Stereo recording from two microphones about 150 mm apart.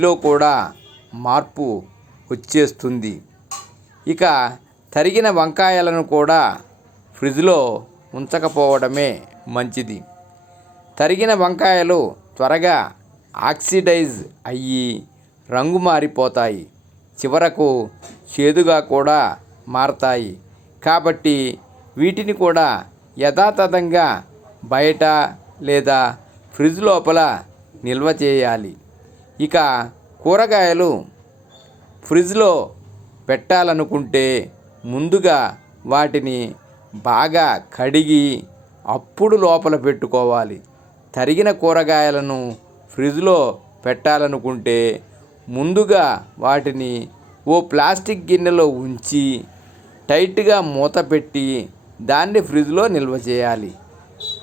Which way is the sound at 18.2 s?
10° right (ahead or behind).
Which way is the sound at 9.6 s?
15° right (ahead or behind).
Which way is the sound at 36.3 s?
15° right (ahead or behind).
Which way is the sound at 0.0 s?
10° right (ahead or behind).